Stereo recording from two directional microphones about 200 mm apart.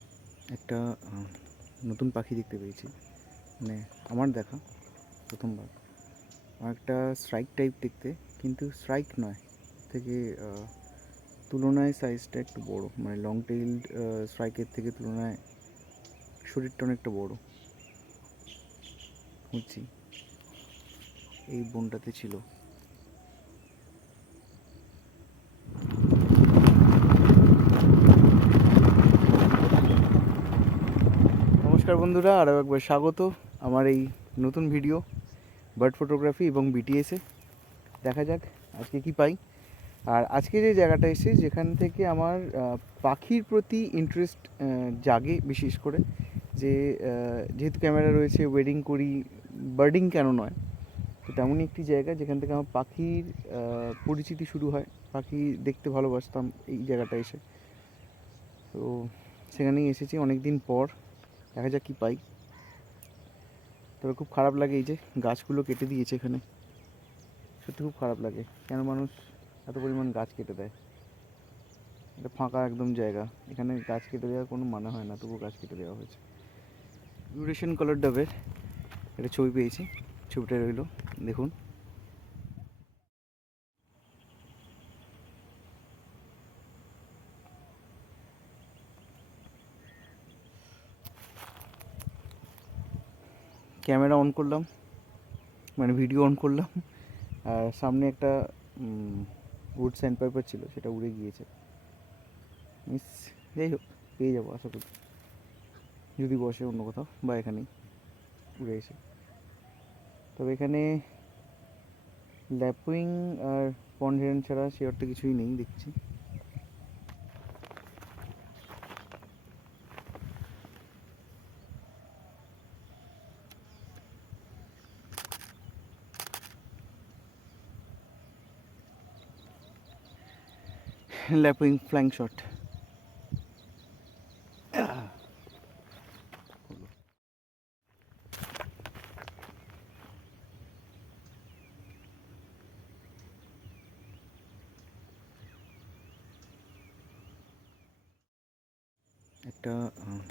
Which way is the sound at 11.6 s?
10° right (ahead or behind).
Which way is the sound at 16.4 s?
10° right (ahead or behind).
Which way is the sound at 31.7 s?
5° right (ahead or behind).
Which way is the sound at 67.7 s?
5° left (ahead or behind).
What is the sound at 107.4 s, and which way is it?
Speech, 10° right (ahead or behind).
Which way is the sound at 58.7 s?
10° right (ahead or behind).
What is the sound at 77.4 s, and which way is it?
Speech, centre (ahead or behind).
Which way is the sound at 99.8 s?
15° right (ahead or behind).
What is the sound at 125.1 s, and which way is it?
Single-lens reflex camera, 5° right (ahead or behind).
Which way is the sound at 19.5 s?
40° right (ahead or behind).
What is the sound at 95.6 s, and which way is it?
Speech, 15° right (ahead or behind).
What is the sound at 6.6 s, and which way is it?
Speech, 10° right (ahead or behind).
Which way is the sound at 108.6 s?
15° right (ahead or behind).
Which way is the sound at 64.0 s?
10° right (ahead or behind).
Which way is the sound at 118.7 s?
Centre (ahead or behind).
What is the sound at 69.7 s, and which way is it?
Speech, 15° right (ahead or behind).